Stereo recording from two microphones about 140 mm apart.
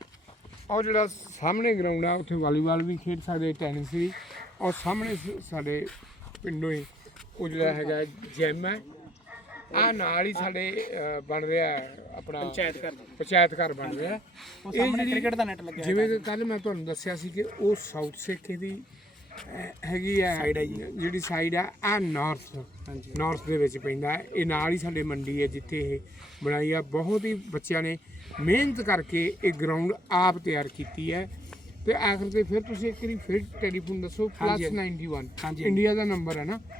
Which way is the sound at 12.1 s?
55° left (ahead or behind).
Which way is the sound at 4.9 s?
Centre (ahead or behind).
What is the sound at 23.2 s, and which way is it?
Speech, 20° left (ahead or behind).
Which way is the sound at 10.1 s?
90° left.